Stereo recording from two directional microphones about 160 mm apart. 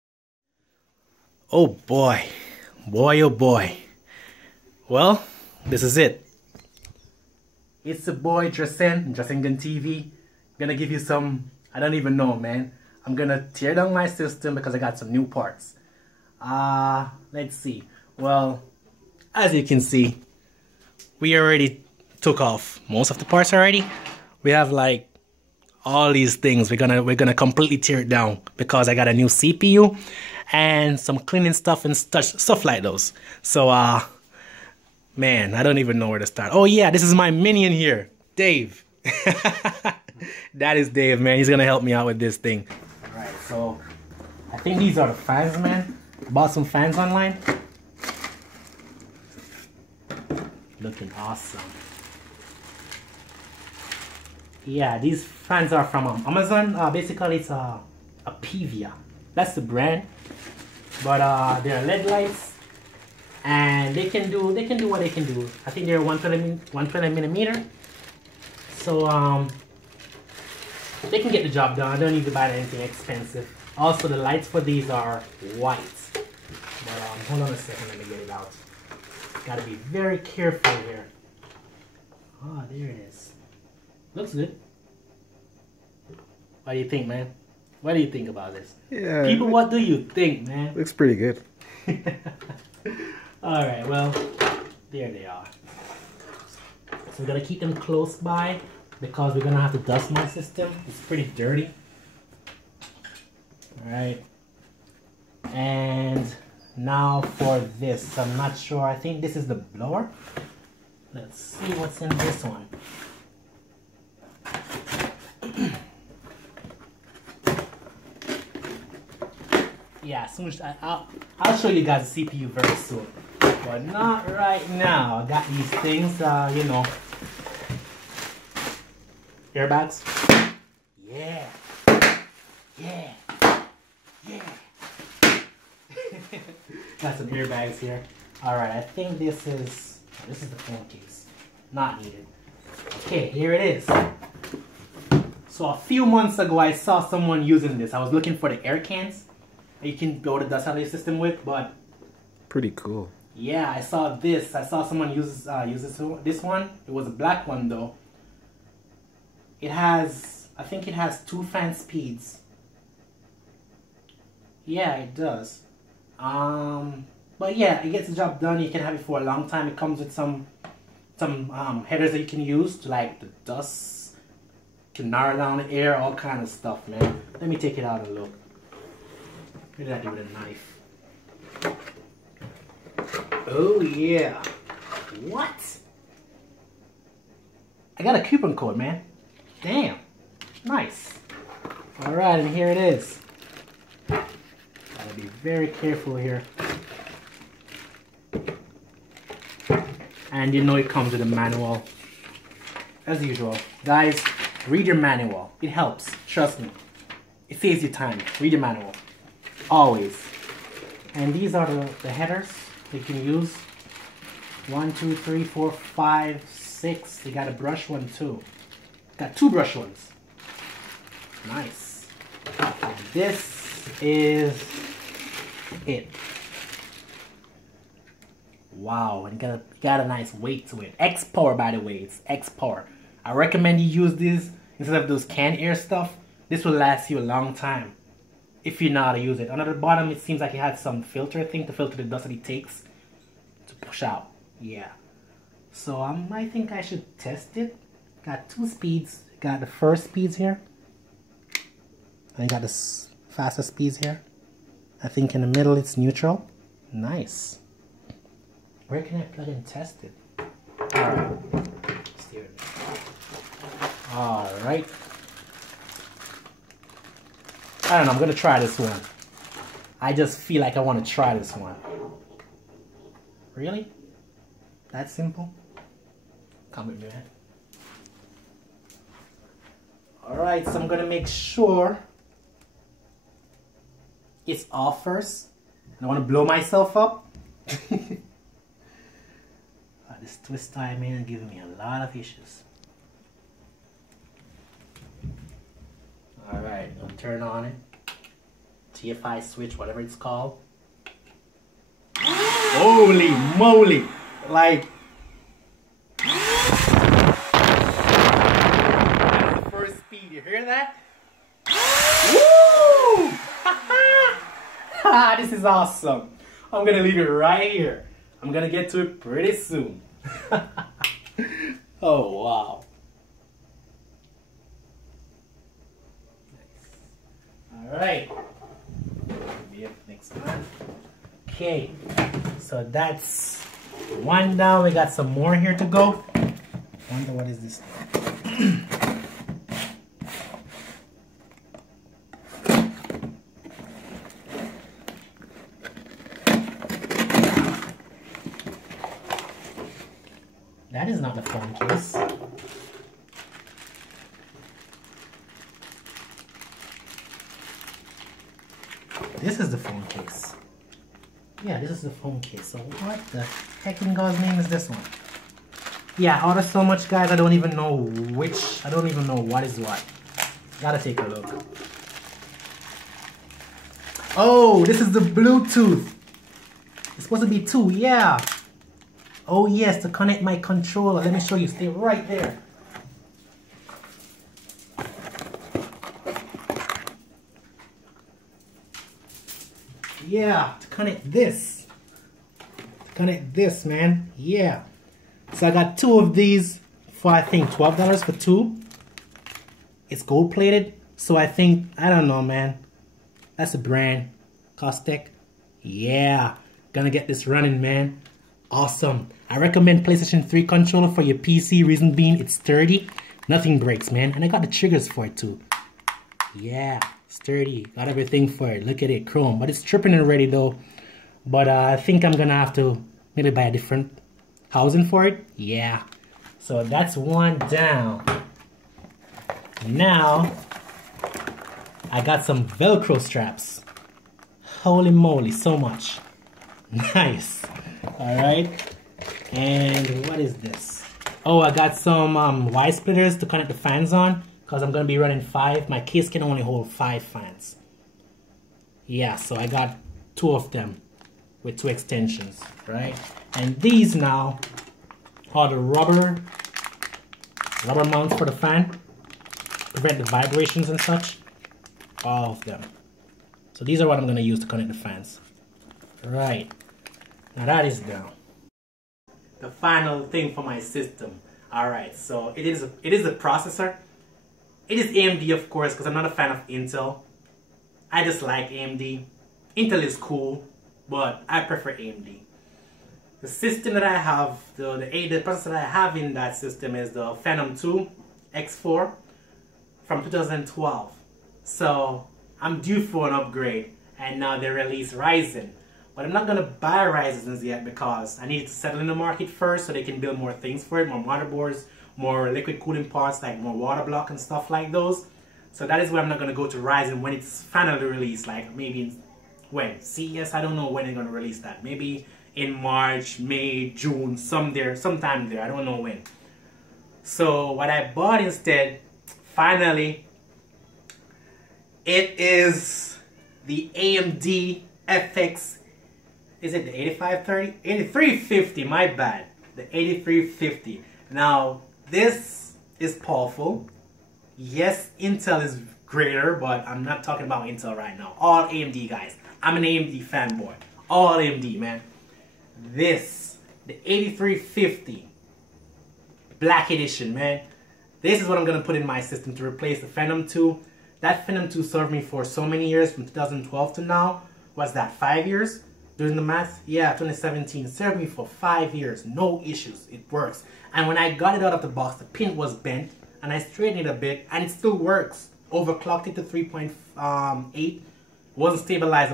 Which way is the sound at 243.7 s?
10° right (ahead or behind).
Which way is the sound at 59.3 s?
10° right (ahead or behind).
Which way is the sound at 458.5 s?
45° left (ahead or behind).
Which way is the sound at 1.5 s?
Centre (ahead or behind).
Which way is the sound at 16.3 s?
25° left (ahead or behind).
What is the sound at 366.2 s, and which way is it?
Speech, 10° left (ahead or behind).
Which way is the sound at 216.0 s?
5° right (ahead or behind).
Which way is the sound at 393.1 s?
60° left (ahead or behind).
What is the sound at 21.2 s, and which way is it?
Speech, centre (ahead or behind).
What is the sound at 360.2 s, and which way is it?
Speech, 10° right (ahead or behind).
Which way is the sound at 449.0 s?
60° left (ahead or behind).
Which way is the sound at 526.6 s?
Centre (ahead or behind).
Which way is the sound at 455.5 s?
50° left (ahead or behind).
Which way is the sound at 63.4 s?
Centre (ahead or behind).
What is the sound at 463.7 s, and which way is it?
Speech, 50° left (ahead or behind).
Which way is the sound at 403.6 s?
65° left (ahead or behind).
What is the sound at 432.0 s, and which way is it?
Speech, 40° left (ahead or behind).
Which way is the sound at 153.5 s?
5° right (ahead or behind).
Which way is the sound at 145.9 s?
10° right (ahead or behind).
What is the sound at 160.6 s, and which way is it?
Speech, 5° right (ahead or behind).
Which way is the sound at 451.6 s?
40° left (ahead or behind).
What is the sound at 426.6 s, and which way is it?
Speech, 35° left (ahead or behind).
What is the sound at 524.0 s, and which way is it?
Speech, centre (ahead or behind).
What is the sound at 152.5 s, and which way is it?
Speech, 20° left (ahead or behind).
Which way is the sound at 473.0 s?
5° left (ahead or behind).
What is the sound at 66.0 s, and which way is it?
Speech, 5° right (ahead or behind).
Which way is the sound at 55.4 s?
5° right (ahead or behind).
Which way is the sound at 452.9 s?
60° left (ahead or behind).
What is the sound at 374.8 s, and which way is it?
Speech, 10° left (ahead or behind).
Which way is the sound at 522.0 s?
Centre (ahead or behind).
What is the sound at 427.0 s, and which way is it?
Speech, 30° left (ahead or behind).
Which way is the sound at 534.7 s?
Centre (ahead or behind).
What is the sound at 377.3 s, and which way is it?
Speech, 15° left (ahead or behind).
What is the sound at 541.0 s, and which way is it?
Speech, centre (ahead or behind).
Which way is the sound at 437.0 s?
55° left (ahead or behind).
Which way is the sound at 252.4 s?
25° right (ahead or behind).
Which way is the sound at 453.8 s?
45° left (ahead or behind).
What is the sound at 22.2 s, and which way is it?
Speech, 10° left (ahead or behind).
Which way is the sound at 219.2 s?
Centre (ahead or behind).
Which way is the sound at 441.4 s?
35° left (ahead or behind).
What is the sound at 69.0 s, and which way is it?
Speech, 10° right (ahead or behind).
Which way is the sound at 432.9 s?
55° left (ahead or behind).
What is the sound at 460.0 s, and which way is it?
Speech, 45° left (ahead or behind).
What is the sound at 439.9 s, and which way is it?
Speech, 75° left (ahead or behind).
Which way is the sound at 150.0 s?
15° right (ahead or behind).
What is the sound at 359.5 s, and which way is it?
Speech, centre (ahead or behind).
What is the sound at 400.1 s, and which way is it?
Speech, 55° left (ahead or behind).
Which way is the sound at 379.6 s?
15° left (ahead or behind).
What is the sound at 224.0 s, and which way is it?
Speech, 15° right (ahead or behind).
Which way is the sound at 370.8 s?
15° left (ahead or behind).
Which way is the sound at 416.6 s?
70° left (ahead or behind).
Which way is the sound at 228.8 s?
20° right (ahead or behind).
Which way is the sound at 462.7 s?
90° left.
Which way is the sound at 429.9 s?
45° left (ahead or behind).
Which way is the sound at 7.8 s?
10° left (ahead or behind).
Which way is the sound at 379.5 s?
15° left (ahead or behind).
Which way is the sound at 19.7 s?
50° left (ahead or behind).